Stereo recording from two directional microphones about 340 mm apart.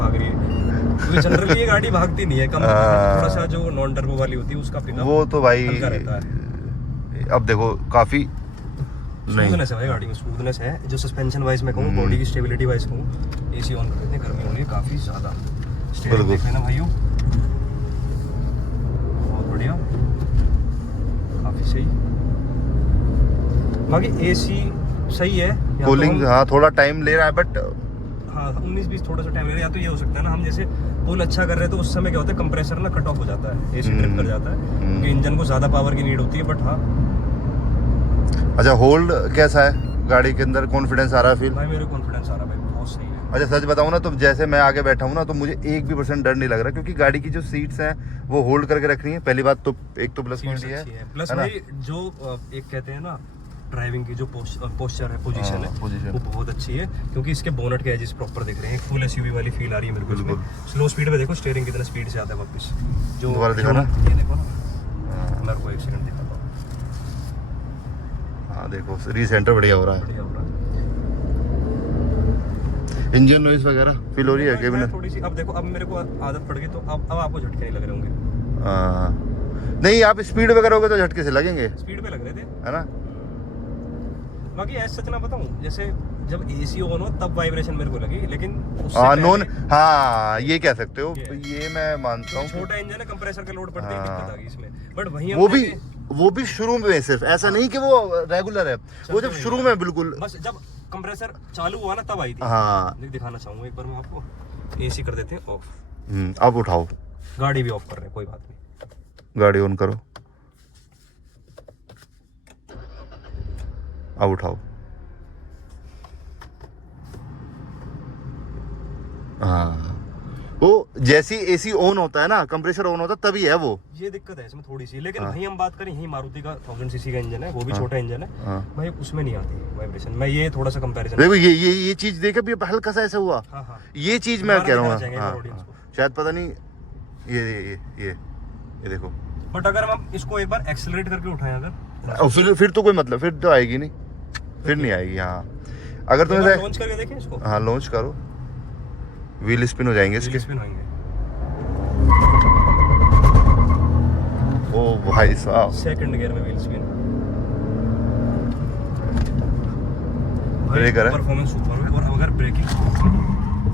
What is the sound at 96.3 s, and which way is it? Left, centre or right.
Speech, centre.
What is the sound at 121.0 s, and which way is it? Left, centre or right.
Speech, centre.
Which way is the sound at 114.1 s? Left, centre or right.
Centre.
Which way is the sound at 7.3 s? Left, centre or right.
Centre.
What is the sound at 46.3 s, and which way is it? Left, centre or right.
Speech, centre.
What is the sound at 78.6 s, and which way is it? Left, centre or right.
A man's voice, centre.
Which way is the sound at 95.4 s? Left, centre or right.
Centre.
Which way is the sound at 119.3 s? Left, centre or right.
Centre.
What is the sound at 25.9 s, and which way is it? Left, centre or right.
Speech, centre.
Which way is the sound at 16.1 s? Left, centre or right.
Centre.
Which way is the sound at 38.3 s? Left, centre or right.
Centre.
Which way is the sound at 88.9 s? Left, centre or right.
Centre.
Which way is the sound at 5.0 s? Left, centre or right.
Centre.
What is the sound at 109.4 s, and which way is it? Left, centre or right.
Speech, centre.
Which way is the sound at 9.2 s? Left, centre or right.
Centre.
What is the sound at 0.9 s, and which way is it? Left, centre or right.
Speech, centre.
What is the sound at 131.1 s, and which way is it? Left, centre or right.
A man's voice, centre.